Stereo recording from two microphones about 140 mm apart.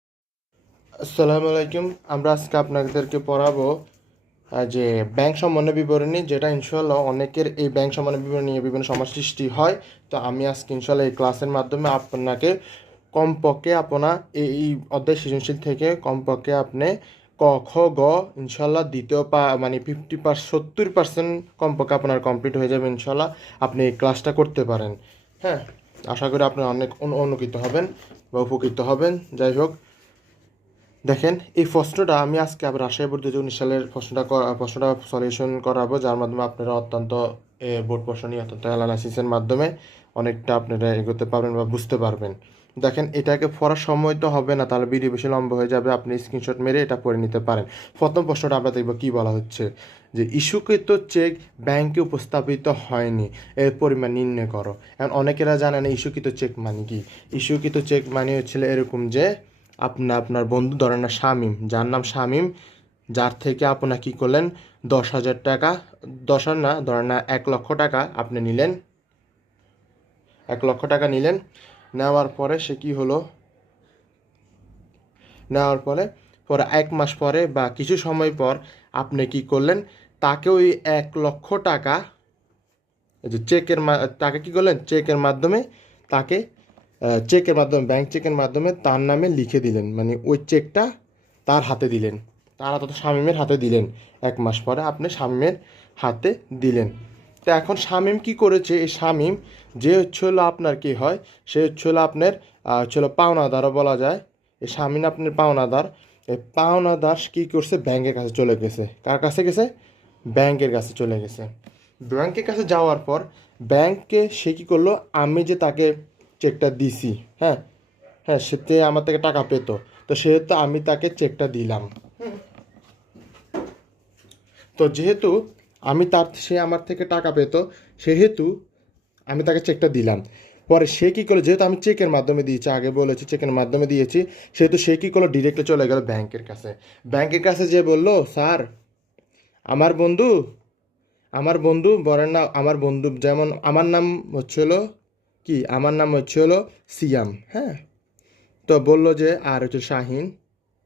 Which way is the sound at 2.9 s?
35° left (ahead or behind).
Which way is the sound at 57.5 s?
45° left (ahead or behind).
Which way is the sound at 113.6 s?
45° left (ahead or behind).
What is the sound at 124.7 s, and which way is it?
Speech, 60° left (ahead or behind).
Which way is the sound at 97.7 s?
35° left (ahead or behind).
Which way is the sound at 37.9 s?
15° left (ahead or behind).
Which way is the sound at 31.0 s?
20° left (ahead or behind).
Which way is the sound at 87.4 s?
75° left (ahead or behind).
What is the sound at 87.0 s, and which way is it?
Speech, 55° left (ahead or behind).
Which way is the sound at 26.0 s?
20° left (ahead or behind).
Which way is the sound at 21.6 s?
30° left (ahead or behind).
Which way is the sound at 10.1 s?
55° left (ahead or behind).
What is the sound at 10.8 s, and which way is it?
Speech, 25° left (ahead or behind).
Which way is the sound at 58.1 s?
30° left (ahead or behind).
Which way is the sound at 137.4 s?
60° left (ahead or behind).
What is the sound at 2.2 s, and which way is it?
Speech, 15° left (ahead or behind).